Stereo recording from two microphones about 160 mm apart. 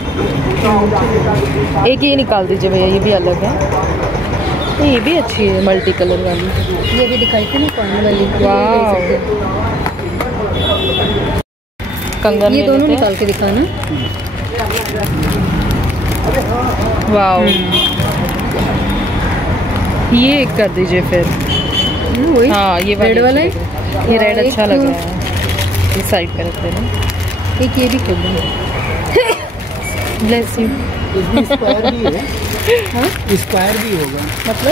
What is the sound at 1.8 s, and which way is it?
Speech, 15° right (ahead or behind).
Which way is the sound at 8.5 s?
5° right (ahead or behind).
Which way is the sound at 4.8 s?
10° right (ahead or behind).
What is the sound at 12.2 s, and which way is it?
Speech, 5° right (ahead or behind).